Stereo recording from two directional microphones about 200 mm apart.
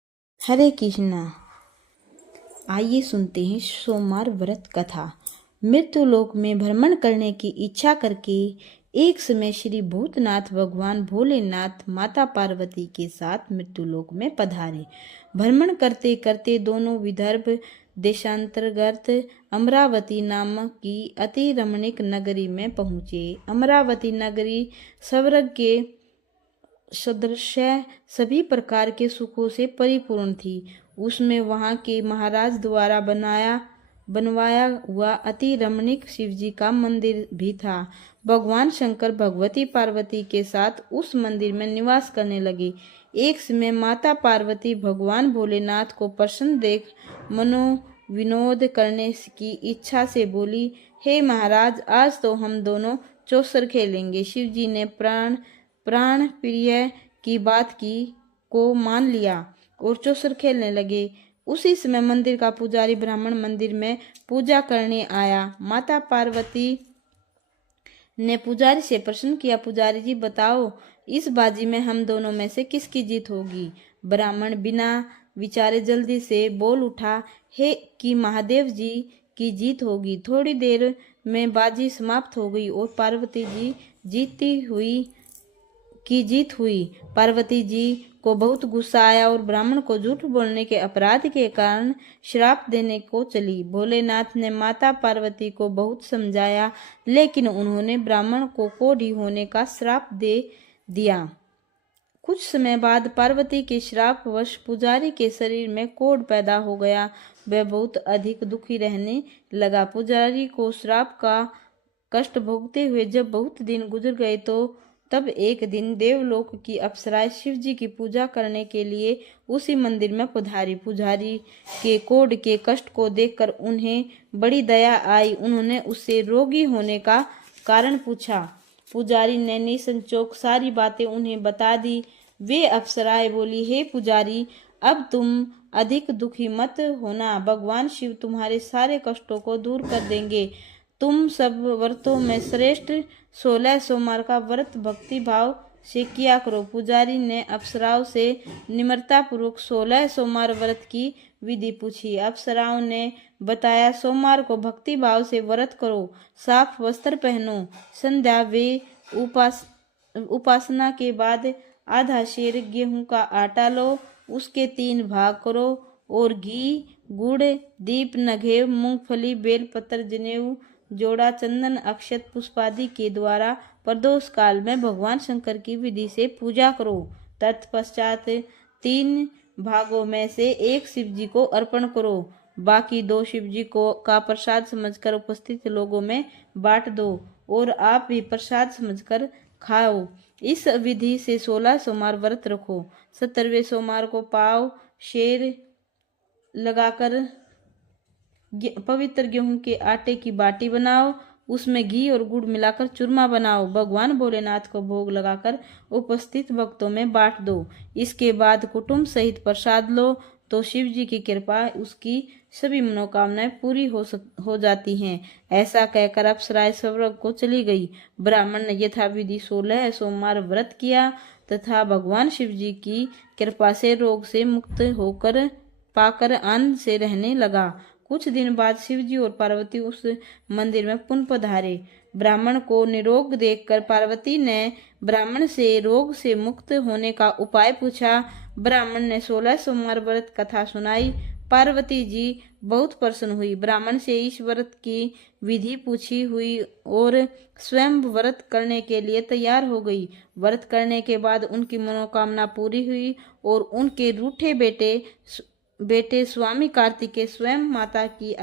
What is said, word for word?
हरे कृष्णा। आइए सुनते हैं सोमवार व्रत कथा। मृत्यु लोक में भ्रमण करने की इच्छा करके एक समय श्री भूतनाथ भगवान भोलेनाथ माता पार्वती के साथ मृत्यु लोक में पधारे। भ्रमण करते करते दोनों विदर्भ देशांतर्गत अमरावती नामक की अति रमणीक नगरी में पहुँचे। अमरावती नगरी स्वर्ग के सदृश सभी प्रकार के सुखों से परिपूर्ण थी। उसमें वहाँ के महाराज द्वारा बनाया बनवाया हुआ अति रमणीक शिवजी का मंदिर भी था। भगवान शंकर भगवती पार्वती के साथ उस मंदिर में निवास करने लगे। एक समय माता पार्वती भगवान भोलेनाथ को प्रसन्न देख मनोविनोद करने की इच्छा से बोली, हे महाराज, आज तो हम दोनों चौसर खेलेंगे। शिवजी ने प्राण प्राण प्रिय की बात की को मान लिया और चौसर खेलने लगे। उसी समय मंदिर का पुजारी ब्राह्मण मंदिर में पूजा करने आया। माता पार्वती ने पुजारी से प्रश्न किया, पुजारी जी बताओ, इस बाजी में हम दोनों में से किसकी जीत होगी? ब्राह्मण बिना विचारे जल्दी से बोल उठा, हे कि महादेव जी की जीत होगी। थोड़ी देर में बाजी समाप्त हो गई और पार्वती जी जीती हुई की जीत हुई। पार्वती जी को बहुत गुस्सा आया और ब्राह्मण को झूठ बोलने के अपराध के कारण श्राप देने को चली। भोलेनाथ ने माता पार्वती को बहुत समझाया, लेकिन उन्होंने ब्राह्मण को कोढ़ी होने का श्राप दे दिया। कुछ समय बाद पार्वती के श्रापवश पुजारी के शरीर में कोढ़ पैदा हो गया। वह बहुत अधिक दुखी रहने लगा। पुजारी को श्राप का कष्ट भोगते हुए जब बहुत दिन गुजर गए तो तब एक दिन देवलोक की अप्सराएं शिवजी की पूजा करने के लिए उसी मंदिर में पधारी। पुजारी के कोढ़ के कष्ट को देखकर उन्हें बड़ी दया आई। उन्होंने उससे रोगी होने का कारण पूछा। पुजारी ने निसंकोच सारी बातें उन्हें बता दी। वे अप्सराएं बोली, हे पुजारी, अब तुम अधिक दुखी मत होना। भगवान शिव तुम्हारे सारे कष्टों को दूर कर देंगे। तुम सब व्रतों में श्रेष्ठ सोलह सोमवार का व्रत भक्ति भाव से किया करो। पुजारी ने अप्सराओं से निम्रता पूर्वक सोलह सोमवार व्रत की विधि पूछी। अप्सराओं ने बताया, सोमवार को भक्ति भाव से व्रत करो, साफ वस्त्र पहनो। संध्या वे उपास उपासना के बाद आधा शेर गेहूं का आटा लो, उसके तीन भाग करो और घी, गुड़, दीप, नघेव, मूंगफली, बेलपत्र, जनेऊ, जोड़ा, चंदन, अक्षत, पुष्पादि के द्वारा प्रदोष काल में भगवान शंकर की विधि से पूजा करो। तत्पश्चात तीन भागों में से एक शिवजी को अर्पण करो, बाकी दो शिवजी को का प्रसाद समझकर उपस्थित लोगों में बांट दो और आप भी प्रसाद समझकर खाओ। इस विधि से सोलह सोमवार व्रत रखो। सत्तरवें सोमवार को पाव शेर लगाकर पवित्र गेहूं के आटे की बाटी बनाओ, उसमें घी और गुड़ मिलाकर चूरमा बनाओ, भगवान भोलेनाथ को भोग लगाकर उपस्थित भक्तों में बांट दो। इसके बाद कुटुंब सहित प्रसाद लो तो शिव जी की कृपा उसकी सभी मनोकामनाएं पूरी हो सक, हो जाती हैं। ऐसा कहकर अप्सराएं स्वर्ग को चली गई। ब्राह्मण ने यथाविधि सोलह सोमवार व्रत किया तथा भगवान शिव जी की कृपा से रोग से मुक्त होकर पाकर आनंद से रहने लगा। कुछ दिन बाद शिवजी और पार्वती उस मंदिर में पुनः पधारे। ब्राह्मण को निरोग देखकर पार्वती ने ब्राह्मण से रोग से मुक्त होने का उपाय पूछा। ब्राह्मण ने सोलह सोमवार व्रत कथा सुनाई। पार्वती जी बहुत प्रसन्न हुई। ब्राह्मण से इस व्रत की विधि पूछी हुई और स्वयं व्रत करने के लिए तैयार हो गई। व्रत करने के बाद उनकी मनोकामना पूरी हुई और उनके रूठे बेटे बेटे स्वामी कार्तिकेय स्वयं माता की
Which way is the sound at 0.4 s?
20° right (ahead or behind).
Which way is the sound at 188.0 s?
50° right (ahead or behind).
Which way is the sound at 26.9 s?
40° right (ahead or behind).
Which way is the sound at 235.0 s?
50° right (ahead or behind).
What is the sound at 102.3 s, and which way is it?
Speech, 45° right (ahead or behind).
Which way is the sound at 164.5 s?
40° right (ahead or behind).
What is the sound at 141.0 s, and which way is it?
Speech, 30° right (ahead or behind).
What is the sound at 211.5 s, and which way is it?
Speech, 50° right (ahead or behind).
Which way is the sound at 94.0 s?
40° right (ahead or behind).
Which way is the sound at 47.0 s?
40° right (ahead or behind).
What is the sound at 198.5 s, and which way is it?
Speech, 50° right (ahead or behind).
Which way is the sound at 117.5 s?
45° right (ahead or behind).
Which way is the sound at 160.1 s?
40° right (ahead or behind).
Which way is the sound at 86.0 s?
45° right (ahead or behind).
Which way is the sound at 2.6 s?
30° right (ahead or behind).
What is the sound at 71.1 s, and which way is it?
Speech, 45° right (ahead or behind).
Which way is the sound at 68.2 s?
45° right (ahead or behind).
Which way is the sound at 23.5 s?
40° right (ahead or behind).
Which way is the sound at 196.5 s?
50° right (ahead or behind).